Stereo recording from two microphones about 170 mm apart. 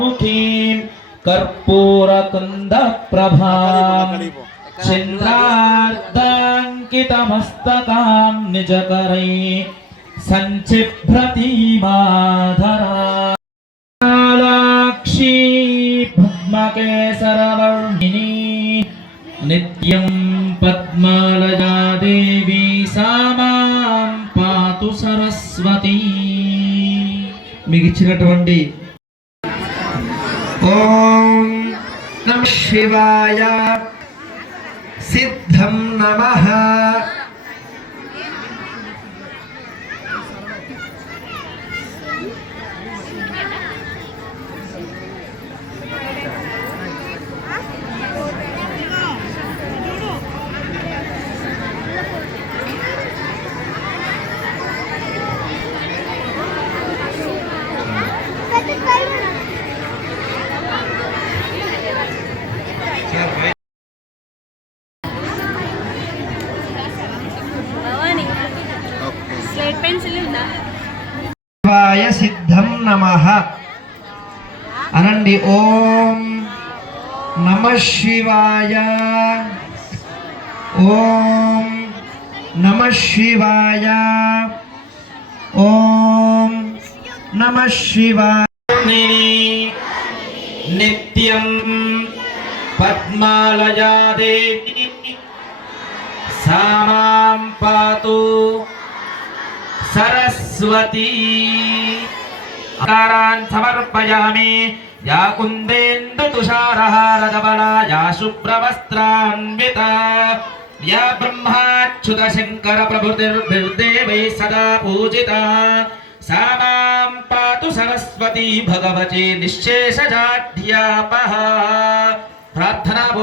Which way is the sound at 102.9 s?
5° right (ahead or behind).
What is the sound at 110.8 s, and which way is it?
Speech, 50° right (ahead or behind).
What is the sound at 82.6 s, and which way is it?
A man's voice, 70° right (ahead or behind).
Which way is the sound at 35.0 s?
85° right.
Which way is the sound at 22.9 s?
90° right.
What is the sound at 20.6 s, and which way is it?
Mantra, 90° right.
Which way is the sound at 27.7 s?
60° right (ahead or behind).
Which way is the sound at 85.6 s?
60° right (ahead or behind).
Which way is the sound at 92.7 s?
50° left (ahead or behind).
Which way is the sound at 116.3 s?
85° right.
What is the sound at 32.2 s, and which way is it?
Speech, 85° right.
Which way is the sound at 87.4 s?
65° right (ahead or behind).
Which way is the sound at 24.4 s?
80° right.